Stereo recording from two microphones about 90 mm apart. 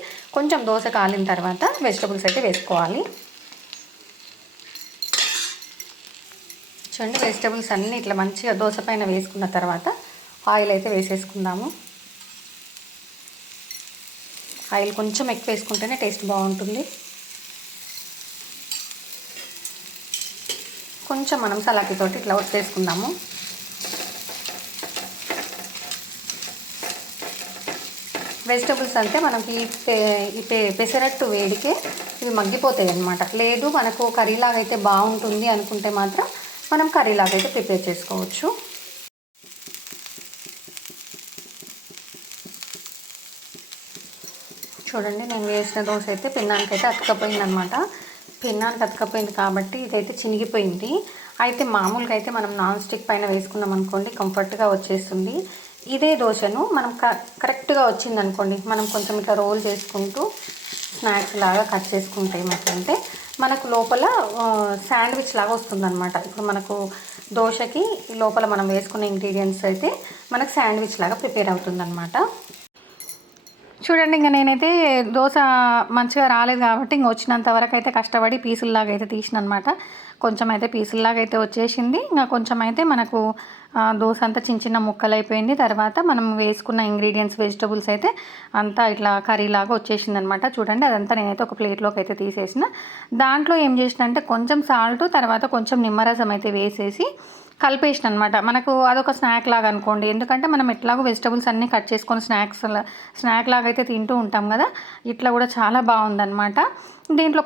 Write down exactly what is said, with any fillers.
కొంచెం దోశ కాలిన తర్వాత వెజిటబుల్స్ అయితే వేసుకోవాలి. చూడండి, వెజిటబుల్స్ అన్నీ ఇట్లా మంచిగా దోశ పైన వేసుకున్న తర్వాత ఆయిల్ అయితే వేసేసుకుందాము. ఆయిల్ కొంచెం ఎక్కువ వేసుకుంటేనే టేస్ట్ బాగుంటుంది. కొంచెం మనం సలాకితోటి ఇట్లా వచ్చేసుకుందాము. వెజిటబుల్స్ అంటే మనకి ఈ పెసరట్టు వేడికే ఇవి మగ్గిపోతాయి అన్నమాట. లేదు మనకు కర్రీలాగా అయితే బాగుంటుంది అనుకుంటే మాత్రం మనం కర్రీలాగా అయితే ప్రిపేర్ చేసుకోవచ్చు. చూడండి, నేను వేసిన దోశ అయితే పెన్నానికి అయితే అతుకపోయింది అనమాట. పెన్నానికి అతుకపోయింది కాబట్టి ఇదైతే చినిగిపోయింది. అయితే మామూలుగా అయితే మనం నాన్ స్టిక్ పైన వేసుకున్నాం అనుకోండి, కంఫర్ట్గా వచ్చేస్తుంది. ఇదే దోశను మనం క కరెక్ట్గా వచ్చిందనుకోండి, మనం కొంచెం ఇట్లా రోల్ చేసుకుంటూ స్నాక్స్ లాగా కట్ చేసుకుంటే ఏమంటే మనకు లోపల శాండ్విచ్ లాగా వస్తుందన్నమాట. ఇప్పుడు మనకు దోశకి లోపల మనం వేసుకునే ఇంగ్రీడియంట్స్ అయితే మనకు శాండ్విచ్ లాగా ప్రిపేర్ అవుతుందన్నమాట. చూడండి, ఇంకా నేనైతే దోశ మంచిగా రాలేదు కాబట్టి ఇంక వచ్చినంత వరకు అయితే కష్టపడి పీసుల్లాగా అయితే తీసిన అనమాట. కొంచెం అయితే పీసుల్లాగా అయితే వచ్చేసింది. ఇంకా కొంచెం అయితే మనకు దోశ అంతా చిన్న చిన్న ముక్కలు అయిపోయింది. తర్వాత మనం వేసుకున్న ఇంగ్రీడియంట్స్ వెజిటబుల్స్ అయితే అంతా ఇట్లా కర్రీలాగా వచ్చేసింది అనమాట. చూడండి, అదంతా నేనైతే ఒక ప్లేట్లోకి అయితే తీసేసిన. దాంట్లో ఏం చేసిన అంటే కొంచెం సాల్ట్, తర్వాత కొంచెం నిమ్మరసం అయితే వేసేసి కలిపేసిన అనమాట. మనకు అదొక స్నాక్ లాగా అనుకోండి. ఎందుకంటే మనం ఎట్లాగో వెజిటబుల్స్ అన్నీ కట్ చేసుకొని స్నాక్స్ స్నాక్ లాగా అయితే తింటూ ఉంటాం కదా, ఇట్లా కూడా చాలా బాగుందన్నమాట. దీంట్లో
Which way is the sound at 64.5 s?
25° left (ahead or behind).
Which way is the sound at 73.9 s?
10° left (ahead or behind).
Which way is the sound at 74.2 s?
25° left (ahead or behind).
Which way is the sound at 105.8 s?
30° left (ahead or behind).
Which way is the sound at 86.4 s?
25° left (ahead or behind).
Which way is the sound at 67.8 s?
30° left (ahead or behind).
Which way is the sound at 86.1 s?
35° left (ahead or behind).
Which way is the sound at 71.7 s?
15° left (ahead or behind).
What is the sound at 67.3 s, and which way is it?
Speech, 20° left (ahead or behind).